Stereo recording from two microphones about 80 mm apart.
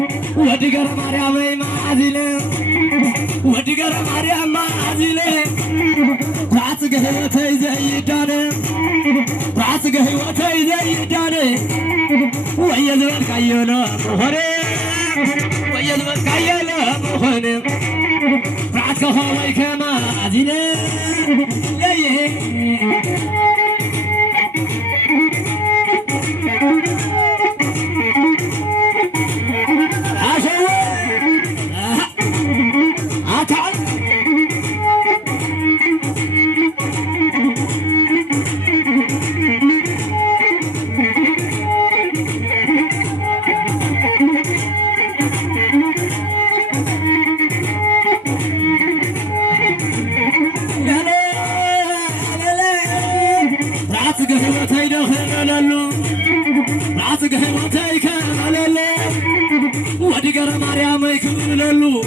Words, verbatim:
ወድገረ ማርያም ማዚለ ወድገረ ማርያም ማዚለ ራስ ገህወተ ዘይዳነ ራስ ገህወተ ዘይዳነ ወየዝበል ካየለ ሆሬ ወየዝበል ካየለ ሆሬ ራስ ከሆይ ከማዚለ ለየ ራስ ገህወተ ይከለለ ወድገረ ማርያም ይክለሉ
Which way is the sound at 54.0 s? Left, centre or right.
Left.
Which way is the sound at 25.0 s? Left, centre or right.
Left.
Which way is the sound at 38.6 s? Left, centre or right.
Left.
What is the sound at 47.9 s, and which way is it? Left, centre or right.
Music, left.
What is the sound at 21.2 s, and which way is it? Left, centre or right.
Music, left.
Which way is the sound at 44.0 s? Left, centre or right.
Left.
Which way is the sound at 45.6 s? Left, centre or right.
Left.